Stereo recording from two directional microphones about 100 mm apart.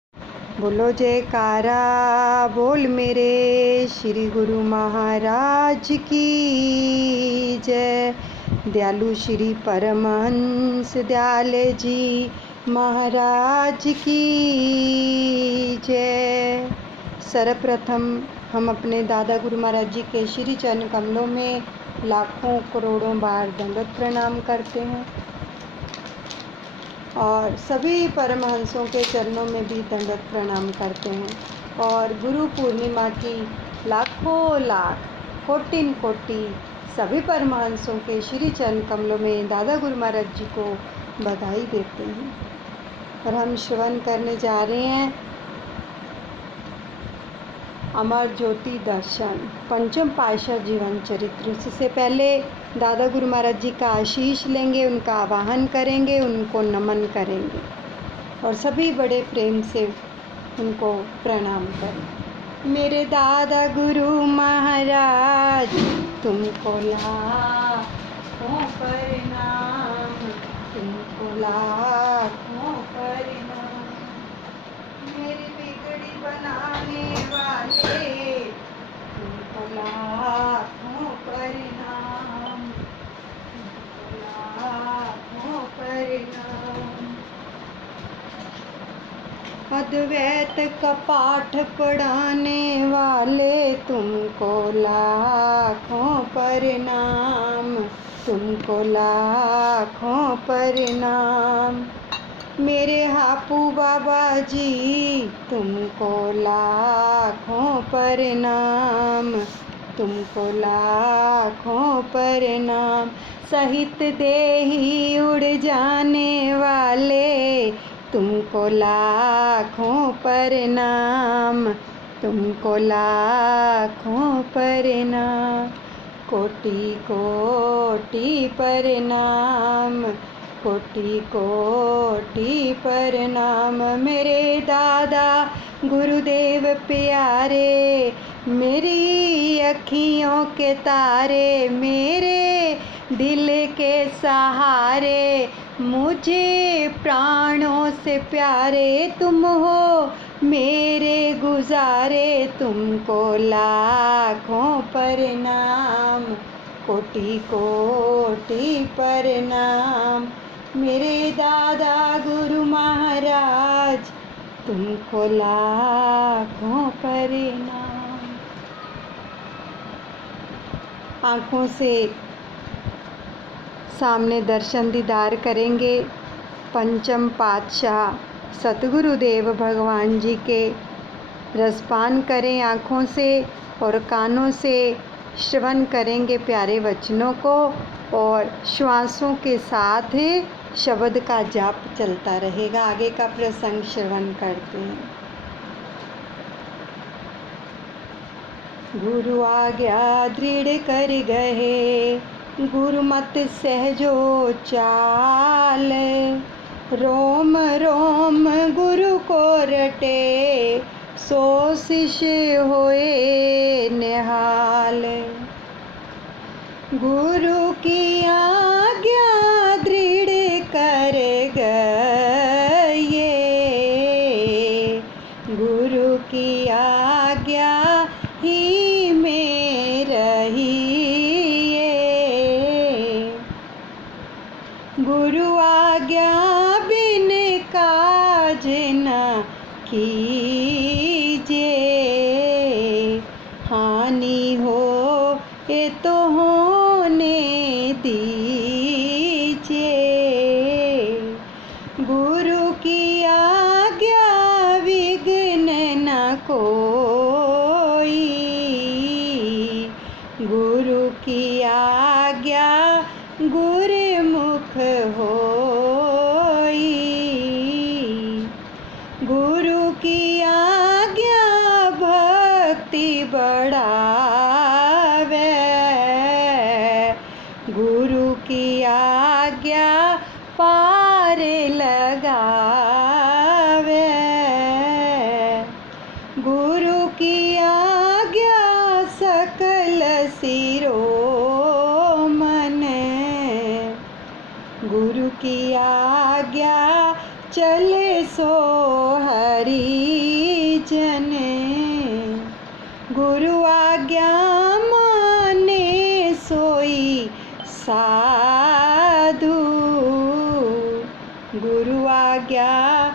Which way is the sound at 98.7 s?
65° right (ahead or behind).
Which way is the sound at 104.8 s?
60° right (ahead or behind).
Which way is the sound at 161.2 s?
90° right.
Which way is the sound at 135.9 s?
60° right (ahead or behind).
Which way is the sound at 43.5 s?
90° right.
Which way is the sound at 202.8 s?
70° right (ahead or behind).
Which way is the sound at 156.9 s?
90° right.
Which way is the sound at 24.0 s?
35° right (ahead or behind).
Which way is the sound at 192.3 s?
90° right.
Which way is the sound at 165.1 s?
75° right (ahead or behind).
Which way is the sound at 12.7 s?
60° right (ahead or behind).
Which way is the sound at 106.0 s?
90° right.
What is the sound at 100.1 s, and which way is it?
Speech, 25° right (ahead or behind).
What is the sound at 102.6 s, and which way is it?
Music, 80° right.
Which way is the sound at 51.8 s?
60° right (ahead or behind).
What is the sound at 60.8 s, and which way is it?
Speech, 70° right (ahead or behind).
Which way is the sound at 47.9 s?
55° right (ahead or behind).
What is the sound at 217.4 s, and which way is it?
Female singing, 90° right.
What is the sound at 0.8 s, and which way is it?
Speech, 40° right (ahead or behind).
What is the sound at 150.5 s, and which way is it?
Child singing, 55° right (ahead or behind).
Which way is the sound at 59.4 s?
90° right.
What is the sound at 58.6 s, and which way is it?
Speech, 65° right (ahead or behind).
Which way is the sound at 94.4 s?
70° right (ahead or behind).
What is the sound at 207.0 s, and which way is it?
Music, 65° right (ahead or behind).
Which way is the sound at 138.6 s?
55° right (ahead or behind).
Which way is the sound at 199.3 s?
90° right.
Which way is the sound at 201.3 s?
90° right.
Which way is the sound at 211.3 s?
75° right (ahead or behind).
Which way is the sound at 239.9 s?
75° right (ahead or behind).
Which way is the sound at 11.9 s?
55° right (ahead or behind).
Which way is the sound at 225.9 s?
90° right.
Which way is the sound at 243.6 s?
75° right (ahead or behind).